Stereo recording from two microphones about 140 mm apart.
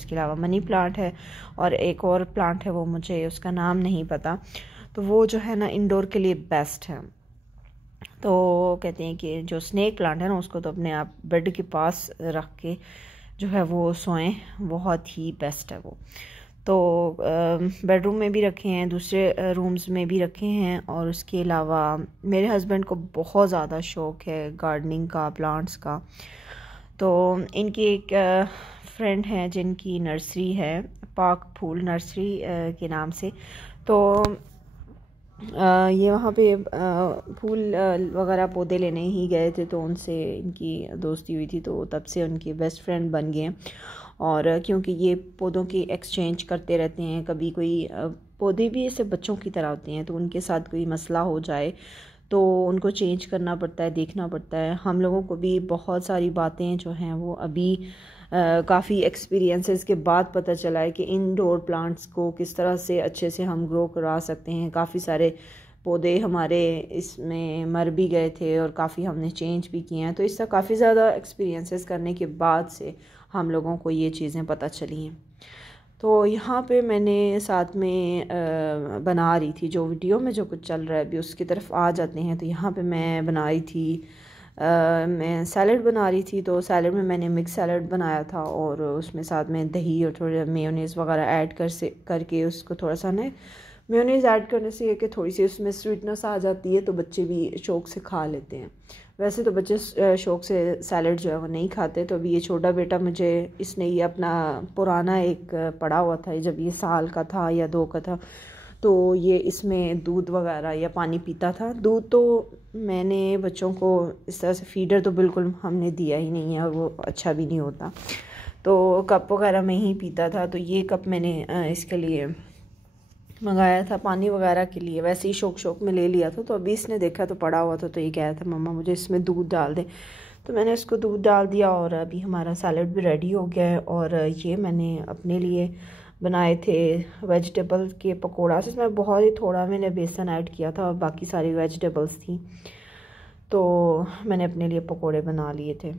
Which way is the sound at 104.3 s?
5° left (ahead or behind).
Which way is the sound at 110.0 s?
5° left (ahead or behind).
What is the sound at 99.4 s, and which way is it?
A woman's voice, 15° left (ahead or behind).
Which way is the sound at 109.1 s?
25° left (ahead or behind).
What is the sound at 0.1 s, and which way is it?
A woman's voice, 5° right (ahead or behind).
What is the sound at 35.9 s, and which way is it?
Speech, 25° right (ahead or behind).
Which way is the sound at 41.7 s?
10° left (ahead or behind).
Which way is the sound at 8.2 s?
10° right (ahead or behind).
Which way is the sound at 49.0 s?
5° right (ahead or behind).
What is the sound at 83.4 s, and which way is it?
A woman's voice, centre (ahead or behind).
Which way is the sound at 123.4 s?
5° left (ahead or behind).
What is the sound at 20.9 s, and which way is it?
Speech, 5° right (ahead or behind).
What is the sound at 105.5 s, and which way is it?
Speech, 15° left (ahead or behind).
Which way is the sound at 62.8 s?
10° left (ahead or behind).